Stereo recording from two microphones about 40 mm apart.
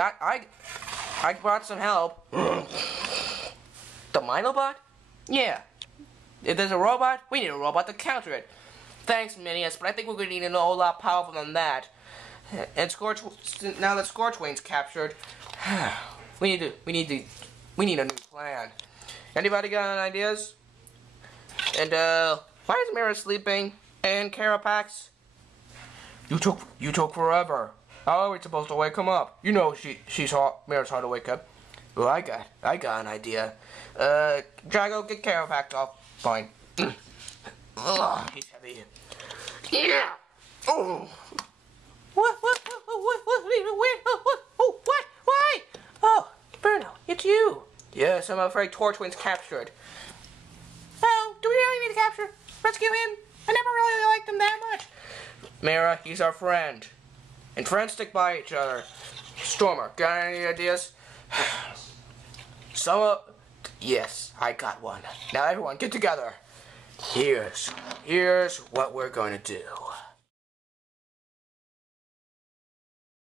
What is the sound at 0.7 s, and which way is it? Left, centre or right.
Stir, right.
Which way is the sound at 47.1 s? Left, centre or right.
Left.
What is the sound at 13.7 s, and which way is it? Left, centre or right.
Speech, centre.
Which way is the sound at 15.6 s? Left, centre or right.
Centre.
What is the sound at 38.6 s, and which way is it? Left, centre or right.
Typing, centre.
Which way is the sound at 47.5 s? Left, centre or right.
Centre.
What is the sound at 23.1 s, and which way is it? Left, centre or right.
Speech, left.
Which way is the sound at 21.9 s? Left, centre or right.
Centre.